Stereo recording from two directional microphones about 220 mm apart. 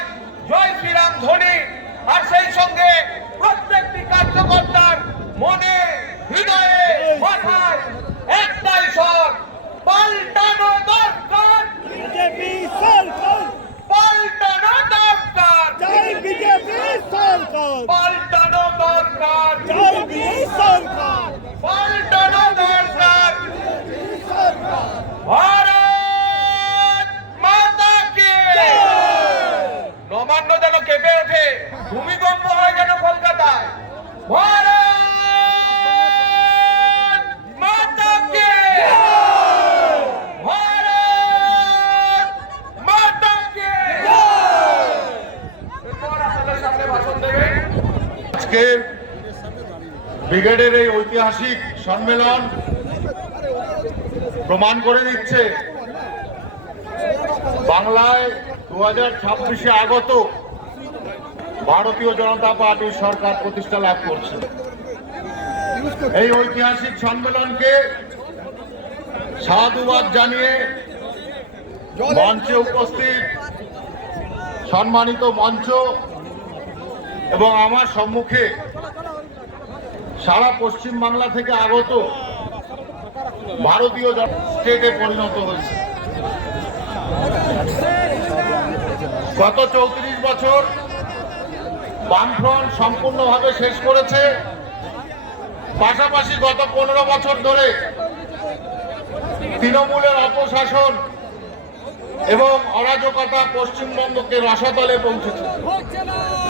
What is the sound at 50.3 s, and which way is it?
A man's voice, 30° right (ahead or behind).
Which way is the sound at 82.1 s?
30° right (ahead or behind).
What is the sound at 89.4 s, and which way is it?
A man's voice, 30° right (ahead or behind).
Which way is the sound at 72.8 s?
30° right (ahead or behind).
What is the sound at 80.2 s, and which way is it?
A man's voice, 30° right (ahead or behind).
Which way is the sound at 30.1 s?
30° right (ahead or behind).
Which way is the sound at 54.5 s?
35° right (ahead or behind).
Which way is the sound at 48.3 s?
30° right (ahead or behind).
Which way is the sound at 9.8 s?
30° right (ahead or behind).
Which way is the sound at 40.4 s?
30° right (ahead or behind).